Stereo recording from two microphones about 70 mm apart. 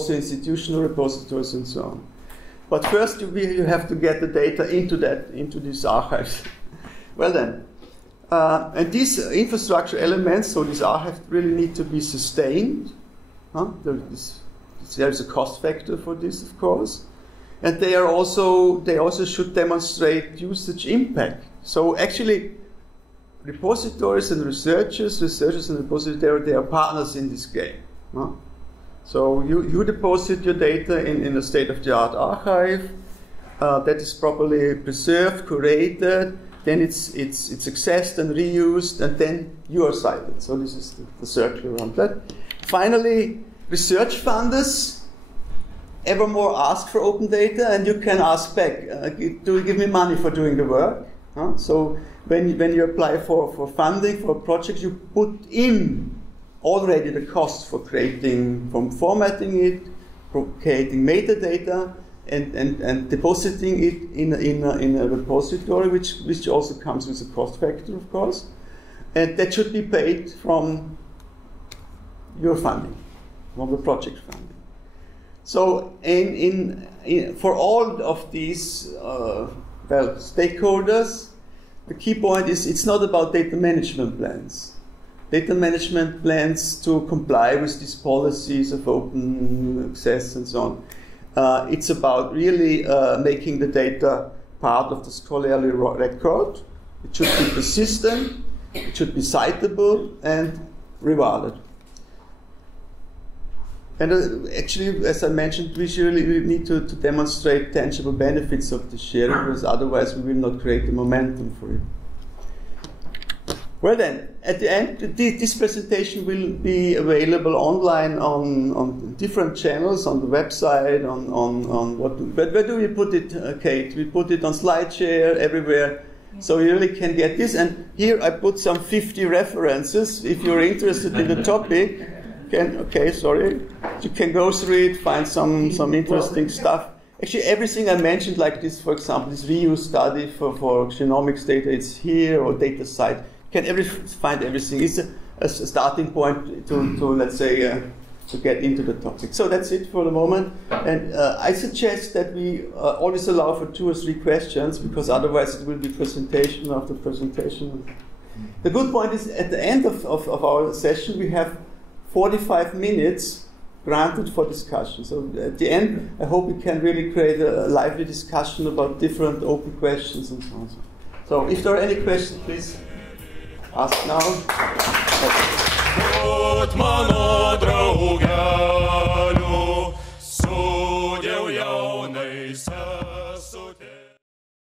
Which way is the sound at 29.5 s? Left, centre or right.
Centre.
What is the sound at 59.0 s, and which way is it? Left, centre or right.
Speech, left.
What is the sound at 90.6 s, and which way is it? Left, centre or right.
Speech, left.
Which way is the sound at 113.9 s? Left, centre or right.
Centre.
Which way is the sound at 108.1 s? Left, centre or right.
Left.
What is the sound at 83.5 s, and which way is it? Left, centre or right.
Mantra, left.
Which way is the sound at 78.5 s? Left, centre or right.
Centre.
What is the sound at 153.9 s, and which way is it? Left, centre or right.
Speech, left.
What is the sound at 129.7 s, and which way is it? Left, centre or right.
Speech, centre.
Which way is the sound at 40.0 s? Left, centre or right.
Left.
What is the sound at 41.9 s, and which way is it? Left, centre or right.
Speech, centre.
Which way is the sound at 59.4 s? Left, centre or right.
Left.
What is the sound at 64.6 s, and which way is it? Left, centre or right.
Speech, centre.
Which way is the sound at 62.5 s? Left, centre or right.
Left.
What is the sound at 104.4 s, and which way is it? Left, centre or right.
Speech, left.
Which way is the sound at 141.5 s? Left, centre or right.
Left.